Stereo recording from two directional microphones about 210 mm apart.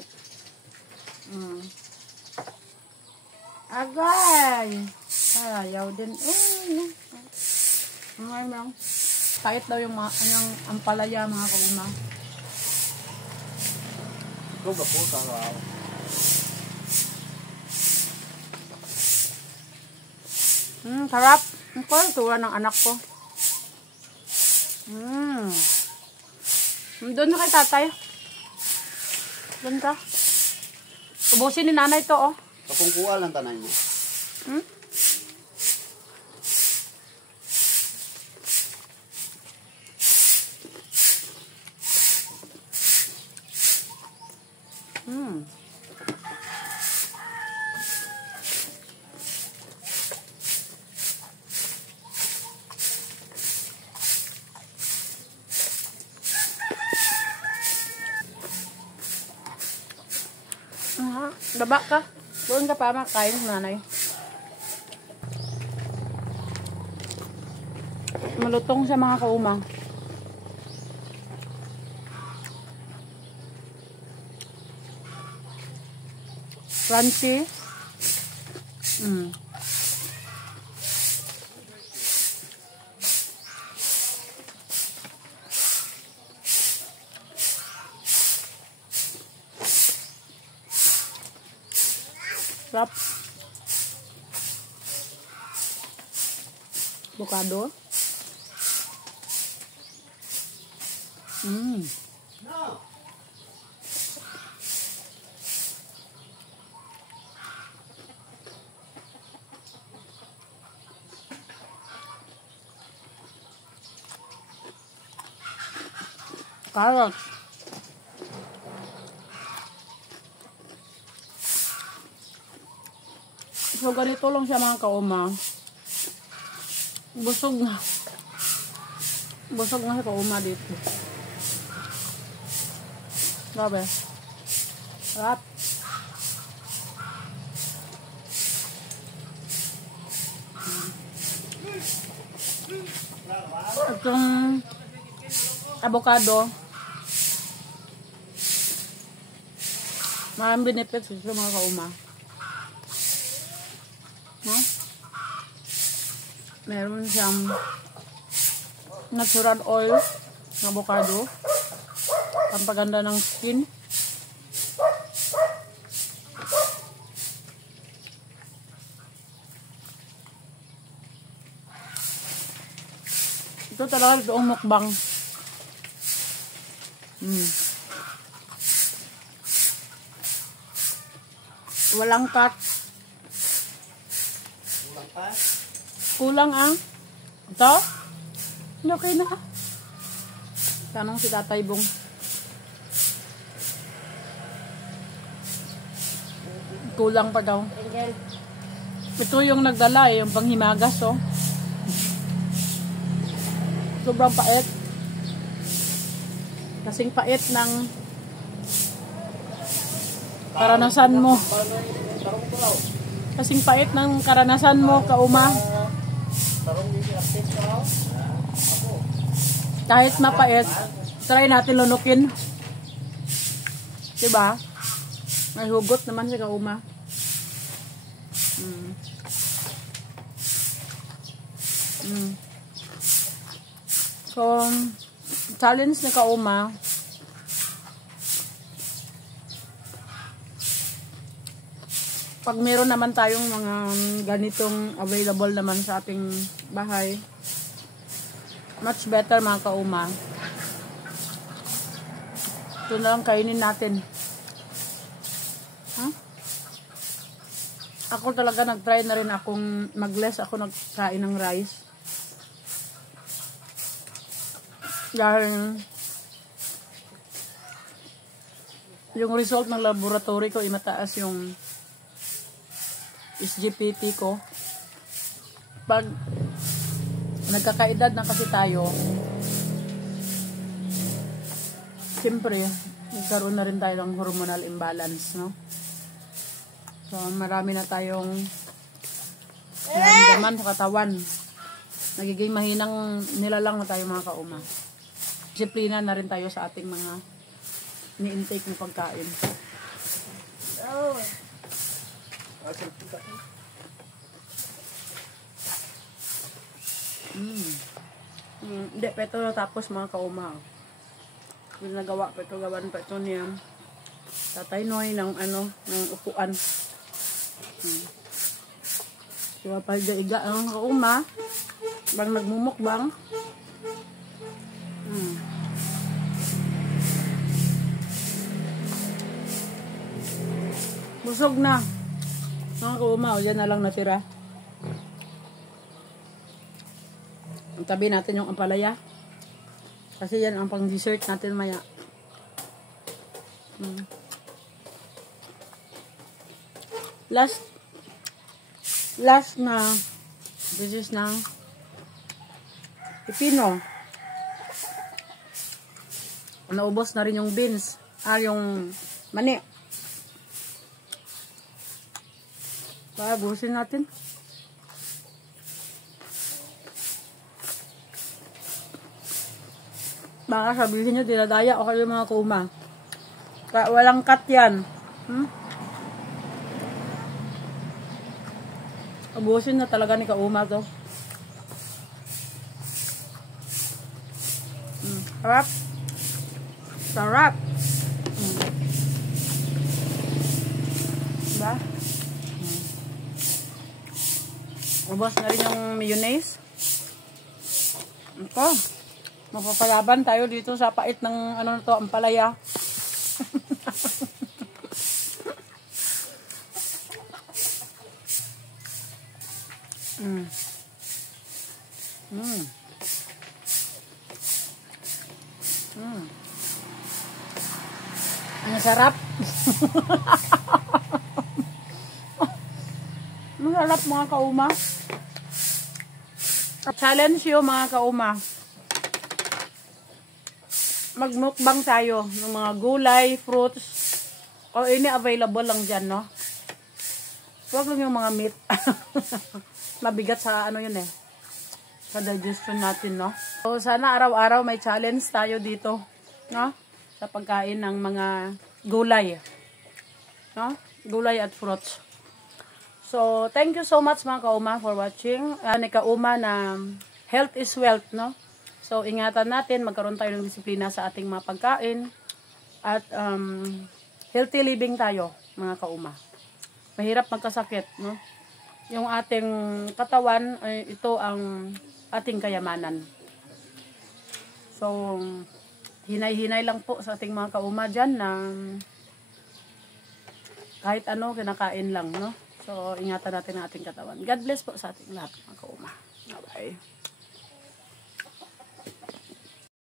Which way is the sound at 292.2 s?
15° left (ahead or behind).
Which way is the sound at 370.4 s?
10° left (ahead or behind).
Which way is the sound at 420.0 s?
10° left (ahead or behind).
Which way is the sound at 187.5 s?
20° left (ahead or behind).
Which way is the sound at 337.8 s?
20° left (ahead or behind).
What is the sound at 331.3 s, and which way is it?
Speech, 15° left (ahead or behind).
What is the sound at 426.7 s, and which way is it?
Speech, 10° left (ahead or behind).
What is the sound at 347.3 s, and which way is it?
Speech, 20° left (ahead or behind).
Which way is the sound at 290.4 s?
25° left (ahead or behind).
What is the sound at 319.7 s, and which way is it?
Speech, 20° left (ahead or behind).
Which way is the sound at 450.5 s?
10° left (ahead or behind).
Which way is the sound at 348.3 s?
20° left (ahead or behind).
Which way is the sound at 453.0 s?
10° left (ahead or behind).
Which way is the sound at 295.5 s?
20° left (ahead or behind).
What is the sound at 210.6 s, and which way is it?
A woman's voice, 20° left (ahead or behind).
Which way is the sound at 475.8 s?
10° left (ahead or behind).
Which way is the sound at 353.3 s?
15° left (ahead or behind).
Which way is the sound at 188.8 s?
20° left (ahead or behind).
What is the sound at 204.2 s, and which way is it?
Speech, 20° left (ahead or behind).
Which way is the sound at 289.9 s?
30° right (ahead or behind).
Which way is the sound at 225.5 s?
15° left (ahead or behind).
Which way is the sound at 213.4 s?
20° left (ahead or behind).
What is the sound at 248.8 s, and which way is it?
Speech, 15° left (ahead or behind).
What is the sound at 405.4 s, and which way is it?
Hiss, 10° left (ahead or behind).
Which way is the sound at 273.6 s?
20° left (ahead or behind).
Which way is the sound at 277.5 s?
15° left (ahead or behind).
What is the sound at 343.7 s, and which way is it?
Bird, 20° left (ahead or behind).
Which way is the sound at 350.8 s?
20° left (ahead or behind).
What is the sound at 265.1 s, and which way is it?
Speech, 15° left (ahead or behind).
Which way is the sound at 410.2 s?
10° left (ahead or behind).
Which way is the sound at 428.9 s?
20° right (ahead or behind).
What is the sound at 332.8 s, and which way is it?
Speech, 25° left (ahead or behind).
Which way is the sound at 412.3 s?
15° left (ahead or behind).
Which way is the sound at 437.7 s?
15° left (ahead or behind).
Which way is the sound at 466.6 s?
10° left (ahead or behind).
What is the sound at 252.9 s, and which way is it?
Speech, 20° left (ahead or behind).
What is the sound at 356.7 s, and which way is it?
Speech, 15° left (ahead or behind).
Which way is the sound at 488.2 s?
5° left (ahead or behind).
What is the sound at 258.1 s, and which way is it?
Speech, 20° left (ahead or behind).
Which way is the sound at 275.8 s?
20° left (ahead or behind).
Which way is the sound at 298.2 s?
20° left (ahead or behind).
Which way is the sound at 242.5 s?
20° left (ahead or behind).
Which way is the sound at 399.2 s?
20° left (ahead or behind).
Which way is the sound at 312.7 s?
Centre (ahead or behind).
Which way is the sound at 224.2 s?
15° left (ahead or behind).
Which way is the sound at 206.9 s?
15° left (ahead or behind).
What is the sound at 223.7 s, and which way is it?
Snake, 15° left (ahead or behind).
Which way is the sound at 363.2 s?
15° left (ahead or behind).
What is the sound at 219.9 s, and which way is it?
A woman's voice, 20° left (ahead or behind).